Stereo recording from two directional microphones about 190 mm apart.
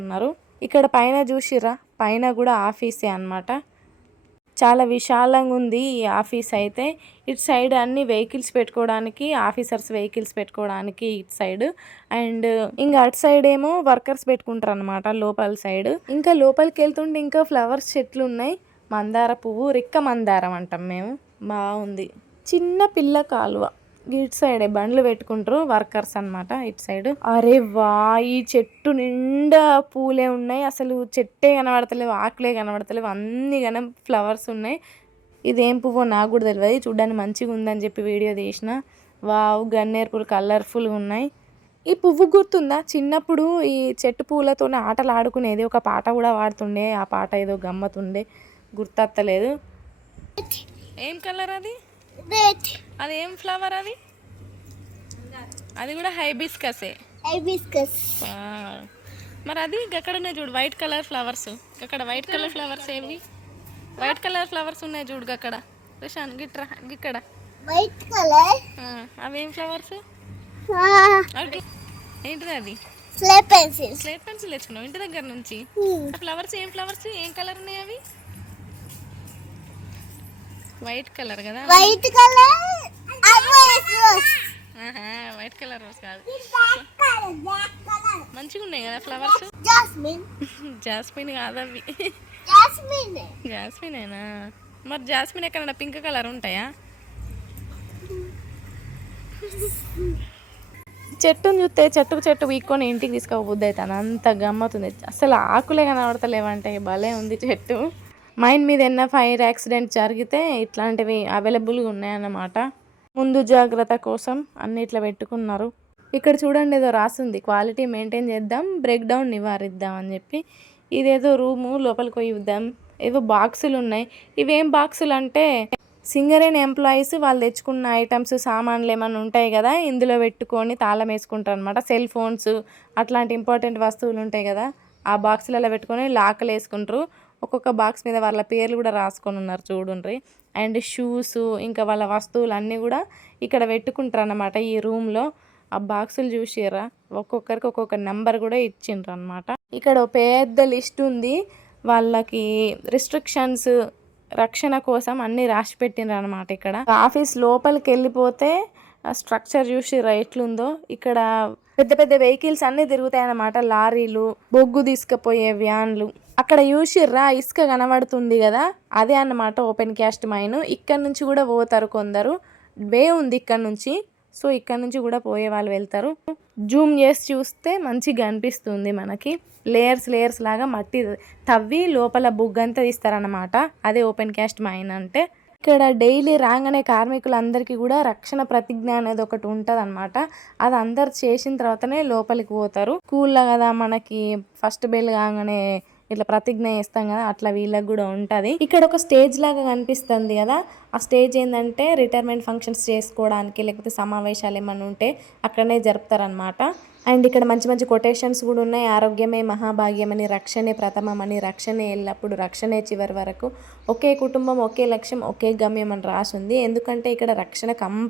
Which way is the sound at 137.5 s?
10° right (ahead or behind).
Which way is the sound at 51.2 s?
Centre (ahead or behind).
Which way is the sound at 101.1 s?
15° right (ahead or behind).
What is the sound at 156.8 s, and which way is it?
Speech, 15° right (ahead or behind).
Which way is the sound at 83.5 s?
10° left (ahead or behind).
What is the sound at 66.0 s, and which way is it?
A child's voice, 5° left (ahead or behind).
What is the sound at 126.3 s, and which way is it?
A woman's voice, 15° right (ahead or behind).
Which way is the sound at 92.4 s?
5° right (ahead or behind).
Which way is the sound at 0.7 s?
15° right (ahead or behind).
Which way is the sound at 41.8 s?
20° right (ahead or behind).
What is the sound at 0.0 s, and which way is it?
A woman's voice, 5° right (ahead or behind).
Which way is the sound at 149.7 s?
20° right (ahead or behind).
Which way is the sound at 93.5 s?
10° left (ahead or behind).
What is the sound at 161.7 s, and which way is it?
Speech, 20° right (ahead or behind).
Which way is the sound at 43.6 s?
20° right (ahead or behind).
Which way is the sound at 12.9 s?
15° right (ahead or behind).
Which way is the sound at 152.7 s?
5° right (ahead or behind).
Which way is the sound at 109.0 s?
15° right (ahead or behind).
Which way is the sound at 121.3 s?
Centre (ahead or behind).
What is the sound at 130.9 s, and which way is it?
A woman's voice, 10° right (ahead or behind).